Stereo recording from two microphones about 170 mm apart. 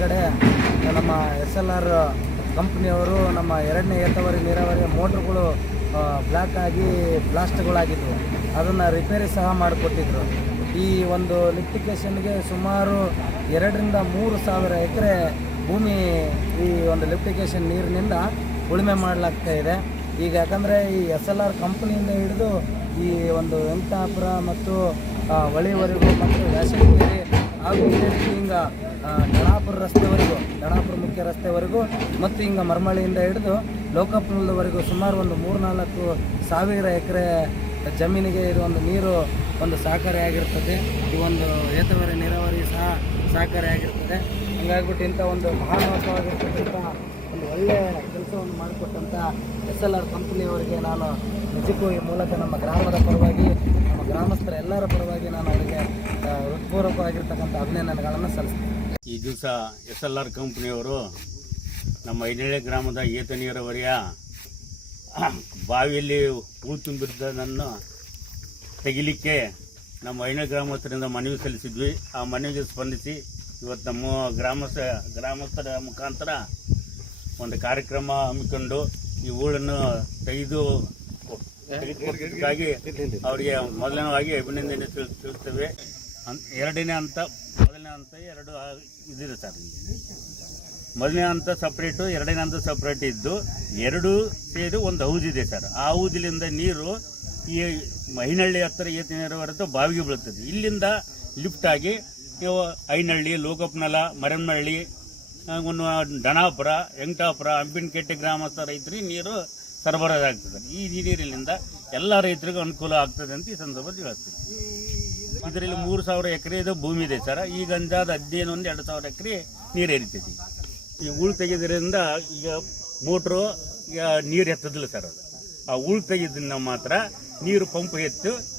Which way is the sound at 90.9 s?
15° left (ahead or behind).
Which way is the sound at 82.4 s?
15° left (ahead or behind).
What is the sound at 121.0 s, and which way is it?
Speech, 15° left (ahead or behind).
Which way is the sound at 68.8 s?
15° left (ahead or behind).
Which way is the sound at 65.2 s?
20° left (ahead or behind).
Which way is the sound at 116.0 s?
20° left (ahead or behind).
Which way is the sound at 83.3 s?
20° left (ahead or behind).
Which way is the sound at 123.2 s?
Centre (ahead or behind).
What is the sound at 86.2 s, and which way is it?
Speech, 5° left (ahead or behind).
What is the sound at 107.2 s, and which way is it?
Speech, 40° left (ahead or behind).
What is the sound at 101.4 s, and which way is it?
Speech, 30° left (ahead or behind).